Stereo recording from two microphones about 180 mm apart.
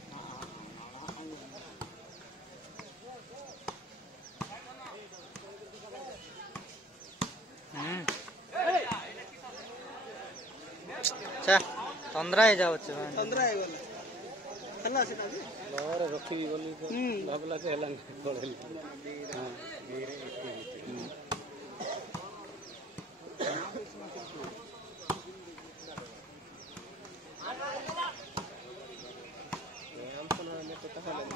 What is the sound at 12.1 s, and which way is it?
Speech, 5° left (ahead or behind).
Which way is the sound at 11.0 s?
10° left (ahead or behind).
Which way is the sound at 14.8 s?
55° left (ahead or behind).